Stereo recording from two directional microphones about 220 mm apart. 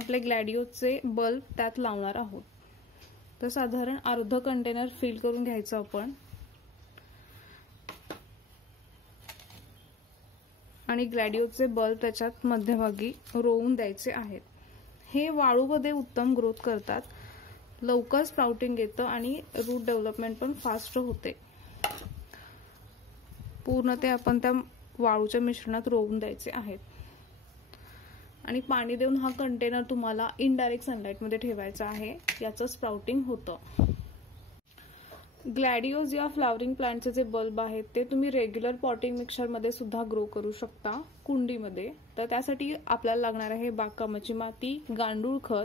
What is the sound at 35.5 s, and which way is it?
A woman's voice, 30° left (ahead or behind).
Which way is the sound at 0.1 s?
30° left (ahead or behind).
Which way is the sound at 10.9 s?
35° left (ahead or behind).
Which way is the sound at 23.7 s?
40° left (ahead or behind).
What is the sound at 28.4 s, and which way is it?
A woman's voice, 35° left (ahead or behind).